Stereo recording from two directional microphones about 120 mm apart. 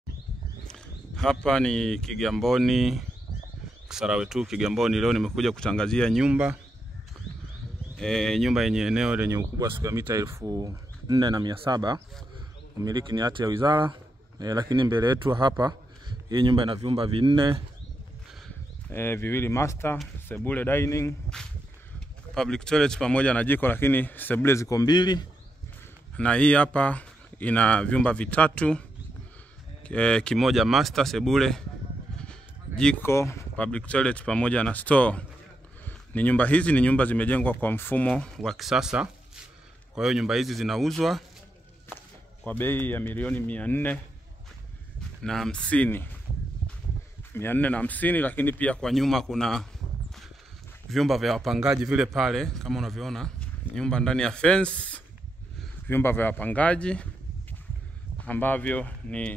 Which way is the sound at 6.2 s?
10° right (ahead or behind).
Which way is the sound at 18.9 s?
20° left (ahead or behind).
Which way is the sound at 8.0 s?
5° left (ahead or behind).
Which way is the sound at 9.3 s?
20° right (ahead or behind).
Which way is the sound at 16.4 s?
50° right (ahead or behind).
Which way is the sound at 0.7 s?
5° left (ahead or behind).